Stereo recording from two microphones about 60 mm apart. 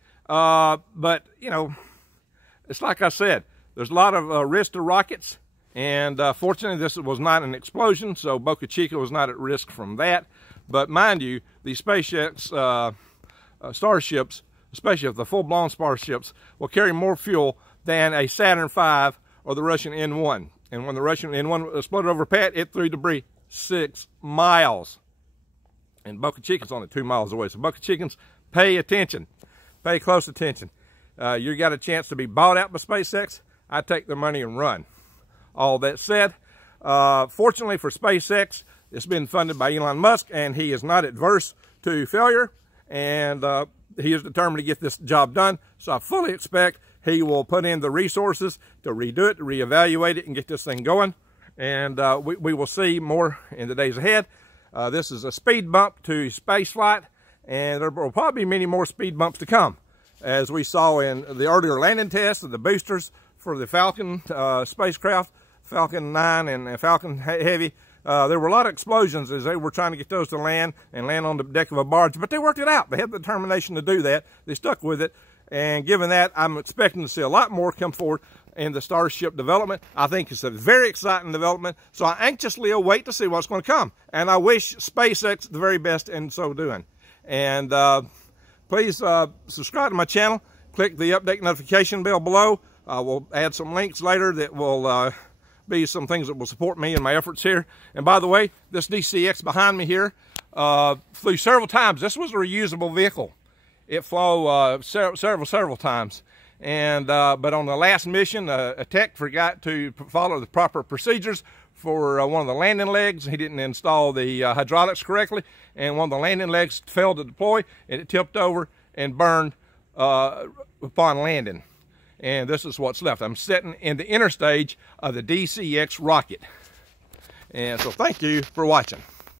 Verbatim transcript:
Uh, but, you know, it's like I said, there's a lot of uh, risk to rockets. And uh, fortunately, this was not an explosion, so Boca Chica was not at risk from that. But mind you, the SpaceX uh, uh, Starships, especially the full-blown Starships, will carry more fuel than a Saturn five or the Russian N one. And when the Russian N one exploded over Pat, it threw debris six miles. And Boca Chica's only two miles away. So Boca Chicans, pay attention. Pay close attention. Uh, you got a chance to be bought out by SpaceX, I take their money and run. All that said, uh, fortunately for SpaceX, it's been funded by Elon Musk, and he is not adverse to failure, and uh, he is determined to get this job done. So I fully expect he will put in the resources to redo it, to reevaluate it, and get this thing going. And uh, we, we will see more in the days ahead. Uh, this is a speed bump to spaceflight, and there will probably be many more speed bumps to come. As we saw in the earlier landing tests of the boosters for the Falcon uh, spacecraft, Falcon nine and Falcon Heavy, uh, there were a lot of explosions as they were trying to get those to land and land on the deck of a barge, but they worked it out. They had the determination to do that. They stuck with it, and given that, I'm expecting to see a lot more come forward in the Starship development. I think it's a very exciting development, so I anxiously await to see what's going to come, and I wish SpaceX the very best in so doing. And uh, please uh, subscribe to my channel, click the update notification bell below. Uh, we'll add some links later that will uh, be some things that will support me in my efforts here. And by the way, this D C X behind me here uh, flew several times. This was a reusable vehicle. It flew uh, several, several, several times. And uh, but on the last mission, uh, a tech forgot to follow the proper procedures for uh, one of the landing legs. He didn't install the uh, hydraulics correctly, and one of the landing legs failed to deploy, and it tipped over and burned uh, upon landing. And this is what's left. I'm sitting in the inner stage of the D C X rocket. And so thank you for watching.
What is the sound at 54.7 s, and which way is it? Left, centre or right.
Speech, left.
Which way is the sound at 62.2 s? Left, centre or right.
Left.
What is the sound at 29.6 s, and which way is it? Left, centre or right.
A man's voice, left.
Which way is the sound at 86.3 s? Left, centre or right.
Left.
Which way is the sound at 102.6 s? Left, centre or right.
Left.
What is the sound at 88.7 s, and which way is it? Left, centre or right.
A man's voice, left.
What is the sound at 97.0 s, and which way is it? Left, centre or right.
Speech, left.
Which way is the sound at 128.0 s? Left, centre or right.
Left.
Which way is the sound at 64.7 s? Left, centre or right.
Left.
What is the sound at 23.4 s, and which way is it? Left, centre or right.
Speech, left.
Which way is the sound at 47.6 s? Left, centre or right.
Left.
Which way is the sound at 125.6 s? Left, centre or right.
Left.